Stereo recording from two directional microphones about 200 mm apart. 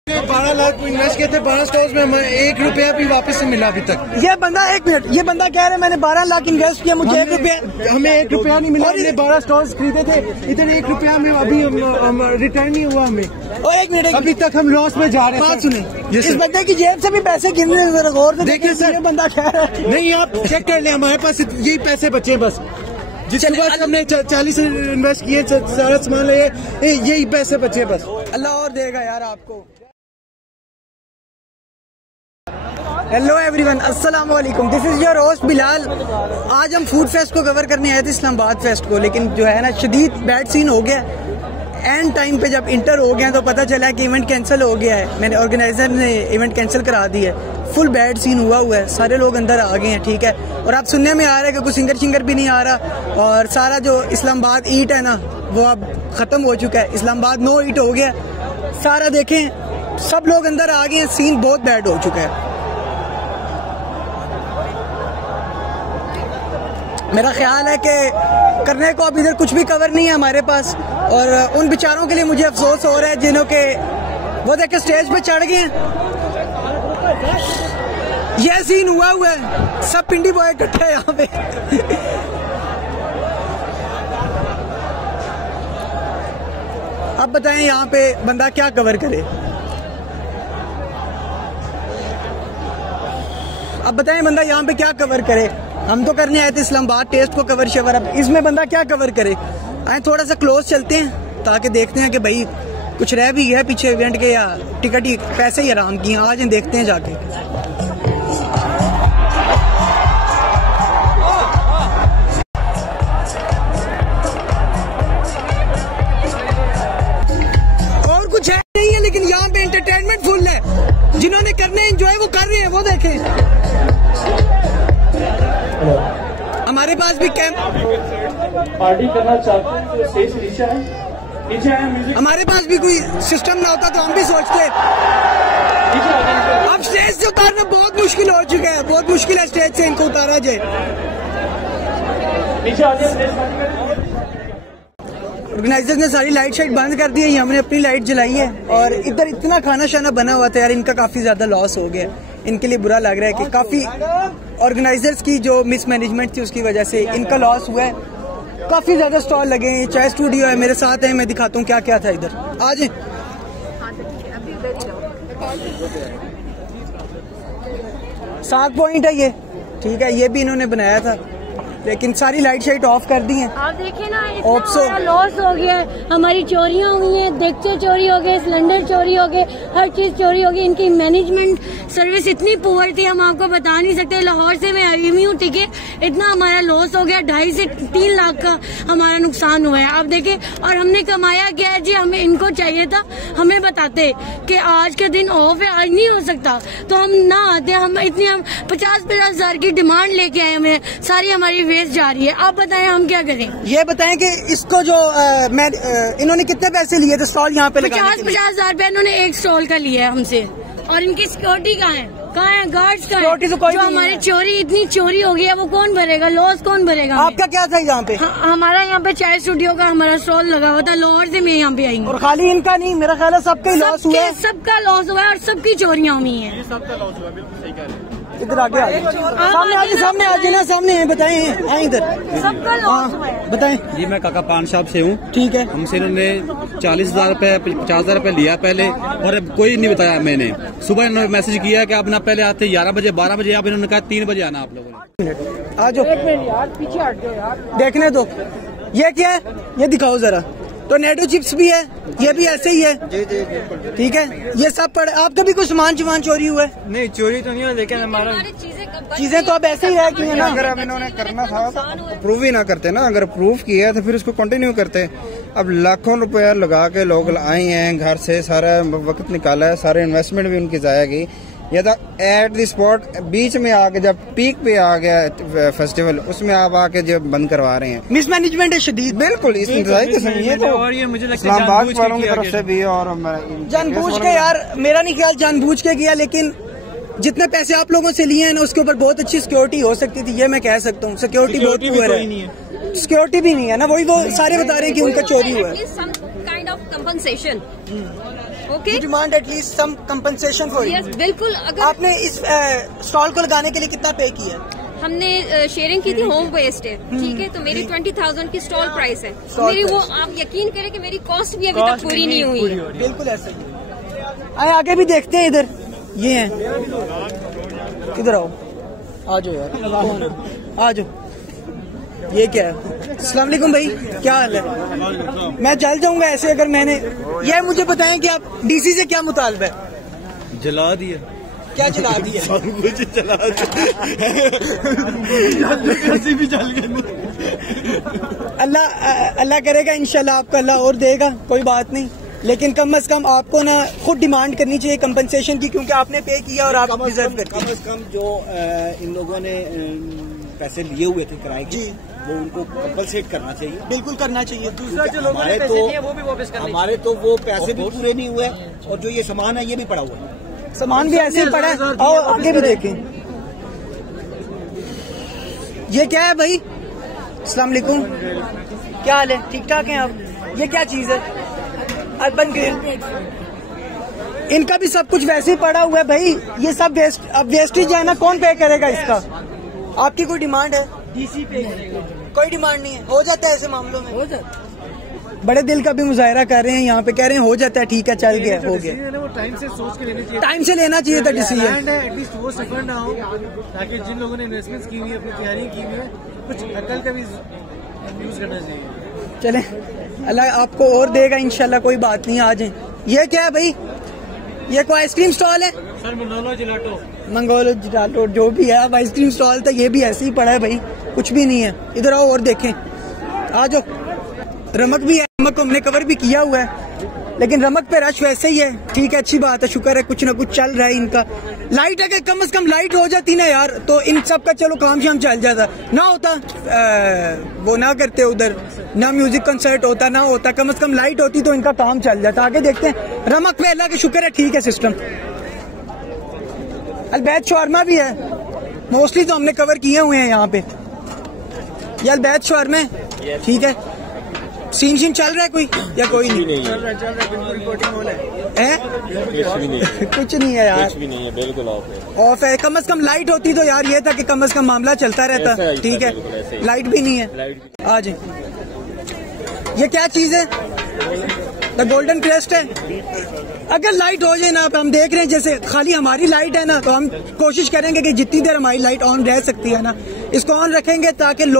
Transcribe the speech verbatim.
बारह लाख इन्वेस्ट किए थे बारह स्टॉक्स में, हमें एक रुपया भी वापस से मिला अभी तक। ये बंदा एक मिनट ये बंदा कह रहे हैं मैंने बारह लाख इन्वेस्ट किया, मुझे एक रुपया हमें एक रुपया नहीं मिला। हमने बारह स्टॉक्स खरीदे थे, इधर एक रुपया में अभी रिटर्न नहीं हुआ हमें। और एक मिनट अभी तक हम लॉस में जा रहे हैं। बात सुने, इस बंदे की जेब से भी पैसे गिरने गौर से देखिए सर। बंदा कह रहा है नहीं, आप चेक कर ले, हमारे पास यही पैसे बचे बस। जिस बात हमने चालीस इन्वेस्ट किए, सारा सामान ले, यही पैसे बचे बस। अल्लाह और देगा यार आपको। हेलो एवरीवन, अस्सलाम वालेकुम, this is your host Bilal. आज हम फूड फेस्ट को कवर करने आए थे, इस्लामाबाद फेस्ट को, लेकिन जो है ना शदीद बैड सीन हो गया। एंड टाइम पे जब इंटर हो गया तो पता चला कि इवेंट कैंसिल हो गया है। मैंने ऑर्गेनाइजर ने इवेंट कैंसिल करा दी है। फुल बैड सीन हुआ हुआ है, सारे लोग अंदर आ गए हैं, ठीक है। और आप सुनने में आ रहा है कि कोई सिंगर शिंगर भी नहीं आ रहा, और सारा जो इस्लामाबाद ईट है ना वो अब ख़त्म हो चुका है। इस्लामाबाद नो ईट हो गया सारा। देखें सब लोग अंदर आ गए हैं, सीन बहुत बैड हो चुका है। मेरा ख्याल है कि करने को अब इधर कुछ भी कवर नहीं है हमारे पास, और उन बेचारों के लिए मुझे अफसोस हो रहा है जिन्हों के वो देख के स्टेज पे चढ़ गए हैं। यह सीन हुआ हुआ है, सब पिंडी बॉय इकट्ठे है यहाँ पे। अब बताएं यहाँ पे बंदा क्या कवर करे, अब बताएं बंदा यहाँ पे क्या कवर करे। हम तो करने आए थे इस्लामाबाद टेस्ट को कवर शवर, अब इसमें बंदा क्या कवर करे। आए थोड़ा सा क्लोज चलते हैं ताकि देखते हैं कि भाई कुछ रह भी है पीछे इवेंट के, या टिकट ही पैसे ही आराम किए। आज देखते हैं जाके। और कुछ है नहीं है, लेकिन यहाँ पे एंटरटेनमेंट फुल है। जिन्होंने करने एंजॉय वो कर रहे हैं, वो देखें। हमारे पास भी कैंप पार्टी करना चाहते हैं, स्टेज नीचे है, नीचे है म्यूजिक। हमारे पास भी कोई सिस्टम ना होता तो हम भी सोचते। अब स्टेज से उतारना बहुत मुश्किल हो चुका है, बहुत मुश्किल है स्टेज से इनको उतारा जाए। ऑर्गेनाइजर ने सारी लाइट शाइट बंद कर दी है, हमने अपनी लाइट जलाई है। और इधर इतना खाना शाना बना हुआ था यार, इनका काफी ज्यादा लॉस हो गया। इनके लिए बुरा लग रहा है कि काफी ऑर्गेनाइजर्स की जो मिसमैनेजमेंट थी उसकी वजह से इनका लॉस हुआ है। काफी ज्यादा स्टॉल लगे हैं, चाय स्टूडियो है मेरे साथ है, मैं दिखाता हूँ क्या क्या था इधर। आज साग पॉइंट है ये, ठीक है, ये भी इन्होंने बनाया था, लेकिन सारी लाइट शाइट ऑफ कर दी हैं। आप देखिए ना इतना लॉस हो गया है, हमारी चोरियां हुई हैं, देगचे चोरी हो गए, सिलेंडर चोरी हो गए, हर चीज चोरी हो गई। इनकी मैनेजमेंट सर्विस इतनी पुअर थी, हम आपको बता नहीं सकते। लाहौर से मैं आई हुई हूँ, ठीक है, इतना हमारा लॉस हो गया, ढाई से तीन लाख का हमारा नुकसान हुआ है। आप देखें, और हमने कमाया क्या है जी, हमें इनको चाहिए था हमें बताते कि आज के दिन ऑफ है, आज नहीं हो सकता, तो हम ना आते। हम इतनी हम पचास पचास हजार की डिमांड लेके आए, हमें सारी हमारी वेस्ट जा रही है। आप बताएं हम क्या करें। ये बताएं कि इसको जो आ, मैं आ, इन्होंने कितने पैसे लिए थे स्टॉल यहाँ पे लगाने के लिए? पचास पचास हजार रुपया इन्होंने एक स्टॉल का लिया है हमसे। और इनकी सिक्योरिटी कहाँ है, कहाँ है गार्ड्स कहाँ है? तो जो हमारी चोरी इतनी चोरी हो गई है वो कौन भरेगा, लॉस कौन भरेगा? आपका क्या था यहाँ पे? हमारा यहाँ पे चाय स्टूडियो का हमारा स्टॉल लगा हुआ था, लाहौर से मैं यहाँ पे आई हूँ। और खाली इनका नहीं, मेरा ख्याल है सबका लॉस हुआ है, सबका लॉस हुआ है और सबकी चोरियां हुई है, सबका लॉस हुआ है। बिल्कुल सही कह रहे हैं। इधर आगे आगे सामने आगे सामने आगे ना सामने है, बताएं आए इधर सबका लॉस हुआ है। बताएं जी, मैं काका पान शॉप से हूँ, ठीक है। हमसे इन्होंने चालीस हजार रूपए पचास हजार रूपए लिया पहले, और अब कोई नहीं बताया। मैंने सुबह इन्होंने मैसेज किया कि आप ना पहले आते ग्यारह बजे बारह बजे, आप इन्होंने कहा तीन बजे आना आप लोगों ने। आ जाओ, पीछे हट जाओ यार, देखने दो। ये क्या है, ये दिखाओ जरा। टोर्नेडो चिप्स भी है, ये भी ऐसे ही है। जी जी ठीक है, ये सब पड़े। आपका भी कुछ सामान चुमान चोरी हुआ है? नहीं चोरी तो नहीं हुआ, लेकिन हमारा चीजें तो अब ऐसे ही रह गई है ना। अगर अब इन्होंने करना था तो प्रूव ही ना करते ना, अगर प्रूफ किया तो फिर उसको कंटिन्यू करते। अब लाखों रुपया लगा के लोग आए हैं घर से, सारा वक्त निकाला है, सारे इन्वेस्टमेंट भी उनकी जाया गई। या तो एट द स्पॉट बीच में आके जब पीक पे आ गया फेस्टिवल, उसमें आप आके जब बंद करवा रहे हैं, मिसमैनेजमेंट है शदीद। बिल्कुल इस इंतजाई के समय ये तो और ये मुझे लगता है इस्लामाबाद वालों की तरफ से भी और जानबूझ के, यार मेरा नहीं ख्याल जानबूझ के किया, लेकिन जितने पैसे आप लोगों से लिए हैं ना उसके ऊपर बहुत अच्छी सिक्योरिटी हो सकती थी, ये मैं कह सकता हूँ। सिक्योरिटी बहुत पुअर है, सिक्योरिटी भी नहीं है ना, वही वो सारे बता रहे हैं कि उनका चोरी हुआ है। Okay. Demand at least some compensation for it. बिल्कुल। अगर आपने इस स्टॉल को लगाने के लिए कितना पे किया? हमने शेयरिंग की थी, होम वेस्ट है ठीक है, तो मेरी ट्वेंटी थाउजेंड की स्टॉल प्राइस है मेरी। वो आप यकीन करें कि मेरी कॉस्ट भी अभी तक पूरी नहीं हुई है। बिल्कुल ऐसा ही। आए आगे भी देखते हैं, इधर ये है, इधर आओ, आ जाओ यार, आ जाओ। ये क्या है? अस्सलाम वालेकुम भाई, क्या हाल है? मैं जल जाऊंगा ऐसे अगर मैंने। ये मुझे बताएं कि आप डीसी से क्या मुतालबा है? जला दिया। क्या जला दिया? सब कुछ जला दिया। भी जल गया। अल्लाह अल्लाह करेगा इंशाल्लाह, आपका अल्लाह और देगा, कोई बात नहीं, लेकिन कम अज कम आपको ना खुद डिमांड करनी चाहिए कंपनसेशन की, क्योंकि आपने पे किया और आप डिजर्व करते हैं। कम अज कम जो इन लोगों ने पैसे लिए हुए थे किराए की, वो उनको कंपलसेट करना चाहिए। बिल्कुल करना चाहिए। दूसरा जो लोगों ने पैसे दिए वो भी वापस करने, हमारे तो वो पैसे भी पूरे नहीं हुए, और जो ये सामान है ये भी पड़ा हुआ है, सामान भी ऐसे ही पड़ा है। और आगे भी देखें, ये क्या है भाई? अस्सलाम वालेकुम, क्या हाल है? ठीक ठाक हैं आप? ये क्या चीज है? अर्बन ग्रिल, इनका भी सब कुछ वैसे ही पड़ा हुआ है भाई, ये सब वेस्ट। अब वेस्टेज है ना, कौन पे करेगा इसका? आपकी कोई डिमांड है? डीसी पे कोई डिमांड नहीं है, हो जाता है ऐसे मामलों में, हो जाता है। बड़े दिल का भी मुजाहरा कर रहे हैं यहाँ पे, कह रहे हैं हो जाता है, ठीक है चल गया, हो गया। वो टाइम से सोच के लेना चाहिए, टाइम से लेना चाहिए था डिसीजन। एटलीस्ट वो सफर ना हो, ताकि जिन लोगों ने इन्वेस्टमेंट की हुई है, अपनी तैयारी की हुई है, कुछ अकल का भी यूज करना चाहिए। चले, अल्लाह आपको और देगा इंशाल्लाह, कोई बात नहीं, आ जाए। ये क्या है भाई? ये कोई आइसक्रीम स्टॉल है? सर मंगोलो जिलाटो। मंगोलो जिलाटो जो भी है, अब आइसक्रीम स्टॉल था, ये भी ऐसे ही पड़ा है भाई, कुछ भी नहीं है। इधर आओ और देखें, आ जाओ। रमक भी है, रमक को हमने कवर भी किया हुआ है, लेकिन रमक पे रश वैसे ही है। ठीक है, अच्छी बात है, शुक्र है कुछ ना कुछ चल रहा है इनका। लाइट है कि कम से कम लाइट हो जाती ना यार, तो इन सब का चलो काम शाम चल जाता। ना होता आ, वो ना करते उधर, ना म्यूजिक कंसर्ट होता, ना होता, कम से कम लाइट होती तो इनका काम चल जाता। आगे देखते हैं। रमक पे अल्लाह का शुक्र है ठीक है सिस्टम। अलबैत शवारमा भी है, मोस्टली तो हमने कवर किए हुए हैं यहाँ पे। ये अलबैत शवारमा ठीक है। सीन सीन चल रहा है कोई या कोई नहीं? नहीं चल रहा है, चल रहा है, रिपोर्टिंग हो रहा है। कुछ नहीं है यार, कुछ भी नहीं है, बिल्कुल ऑफ है। ऑफ है, कम से कम लाइट होती तो यार ये था कि कम से कम मामला चलता रहता। ठीक है, लाइट भी नहीं है। आ जाए, ये क्या चीज है? द गोल्डन क्रेस्ट है। अगर लाइट हो जाए ना, हम देख रहे हैं जैसे खाली हमारी लाइट है ना, तो हम कोशिश करेंगे कि जितनी देर हमारी लाइट ऑन रह सकती है ना, इसको ऑन रखेंगे ताकि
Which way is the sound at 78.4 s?
55° left (ahead or behind).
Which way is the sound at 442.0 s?
60° left (ahead or behind).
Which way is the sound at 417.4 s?
75° left (ahead or behind).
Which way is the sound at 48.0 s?
50° left (ahead or behind).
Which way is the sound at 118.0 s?
65° left (ahead or behind).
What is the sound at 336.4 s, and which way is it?
A man's voice, 30° left (ahead or behind).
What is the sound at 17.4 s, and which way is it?
Speech, 25° left (ahead or behind).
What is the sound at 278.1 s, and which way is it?
A man's voice, 5° left (ahead or behind).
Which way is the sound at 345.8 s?
10° right (ahead or behind).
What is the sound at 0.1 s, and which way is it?
Speech, 35° left (ahead or behind).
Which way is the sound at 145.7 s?
55° left (ahead or behind).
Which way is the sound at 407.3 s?
45° left (ahead or behind).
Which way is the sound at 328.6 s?
50° left (ahead or behind).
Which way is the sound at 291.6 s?
30° left (ahead or behind).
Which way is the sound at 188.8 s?
55° left (ahead or behind).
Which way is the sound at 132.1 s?
55° left (ahead or behind).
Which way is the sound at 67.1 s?
55° left (ahead or behind).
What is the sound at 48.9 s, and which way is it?
Speech, 90° left.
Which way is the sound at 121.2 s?
55° left (ahead or behind).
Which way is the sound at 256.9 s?
50° left (ahead or behind).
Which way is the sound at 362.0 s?
40° left (ahead or behind).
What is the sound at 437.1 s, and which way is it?
A man's voice, 50° left (ahead or behind).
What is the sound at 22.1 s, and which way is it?
A man's voice, 35° left (ahead or behind).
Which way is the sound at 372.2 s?
10° left (ahead or behind).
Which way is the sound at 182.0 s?
55° left (ahead or behind).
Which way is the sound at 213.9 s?
50° left (ahead or behind).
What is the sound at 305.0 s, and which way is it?
A man's voice, 50° left (ahead or behind).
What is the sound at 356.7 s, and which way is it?
Speech, 30° left (ahead or behind).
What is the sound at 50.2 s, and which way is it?
Speech, 55° left (ahead or behind).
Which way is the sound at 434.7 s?
60° left (ahead or behind).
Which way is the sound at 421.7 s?
60° left (ahead or behind).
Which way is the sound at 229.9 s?
25° left (ahead or behind).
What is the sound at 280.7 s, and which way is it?
A man's voice, 55° left (ahead or behind).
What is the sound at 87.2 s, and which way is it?
Music, 90° left.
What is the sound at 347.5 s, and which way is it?
A man's voice, 40° left (ahead or behind).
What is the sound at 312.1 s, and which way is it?
A woman's voice, 45° left (ahead or behind).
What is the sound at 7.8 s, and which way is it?
A man's voice, 45° left (ahead or behind).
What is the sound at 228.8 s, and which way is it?
Speech, 15° right (ahead or behind).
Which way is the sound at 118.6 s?
45° left (ahead or behind).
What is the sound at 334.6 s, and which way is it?
Speech, 15° left (ahead or behind).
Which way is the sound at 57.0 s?
50° left (ahead or behind).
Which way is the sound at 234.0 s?
50° left (ahead or behind).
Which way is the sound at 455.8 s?
60° left (ahead or behind).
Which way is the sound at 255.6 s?
Centre (ahead or behind).